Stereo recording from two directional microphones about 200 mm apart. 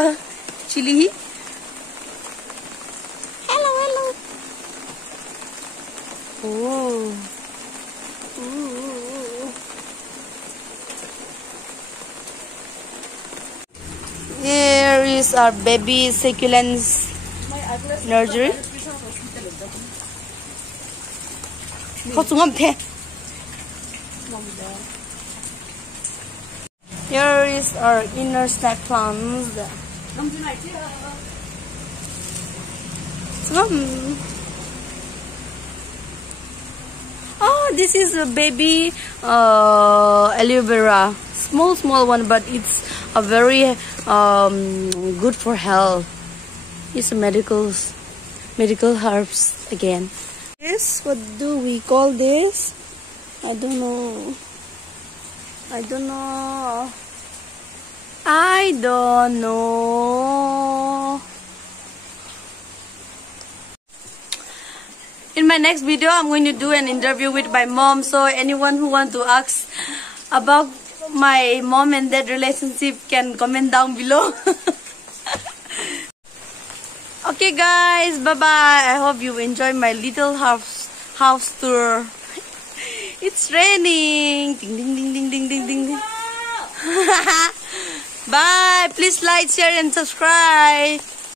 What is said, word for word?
Chilli. Hello, hello. Oh. Here is our baby succulents nursery. Here is our inner snack plants. Oh, this is a baby uh, aloe vera. Small, small one, but it's a very um, good for health. It's a medical, medical herbs again. This, what do we call this? I don't know. I don't know. I don't know. In my next video, I'm going to do an interview with my mom. So anyone who wants to ask about my mom and dad relationship can comment down below. Okay guys, bye bye. I hope you enjoy my little house house tour. It's raining. Ding ding ding ding ding ding ding. Bye. Please like, share and subscribe.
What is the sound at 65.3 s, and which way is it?
A woman's voice, centre (ahead or behind).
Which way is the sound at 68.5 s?
10° right (ahead or behind).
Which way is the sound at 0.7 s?
5° left (ahead or behind).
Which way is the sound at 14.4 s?
Centre (ahead or behind).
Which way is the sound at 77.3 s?
Centre (ahead or behind).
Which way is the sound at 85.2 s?
5° right (ahead or behind).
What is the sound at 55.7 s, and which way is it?
Speech, 15° right (ahead or behind).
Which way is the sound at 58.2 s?
Centre (ahead or behind).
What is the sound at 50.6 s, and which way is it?
Speech, 15° right (ahead or behind).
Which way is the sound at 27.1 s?
5° left (ahead or behind).